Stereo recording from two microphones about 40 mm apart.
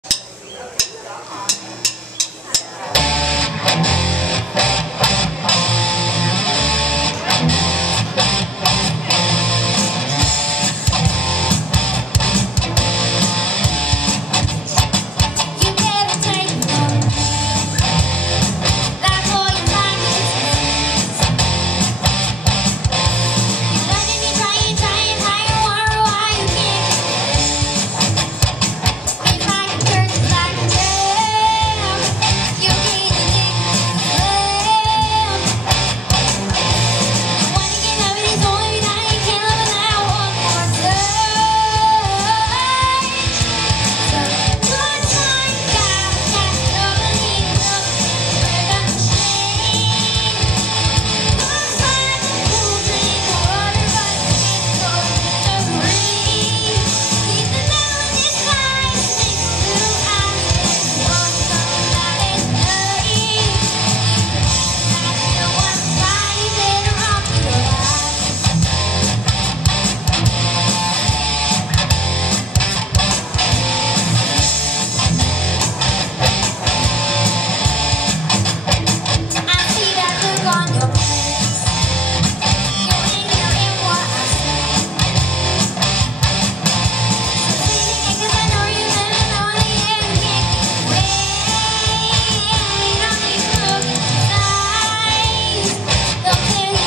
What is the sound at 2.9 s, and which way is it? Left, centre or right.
Music, left.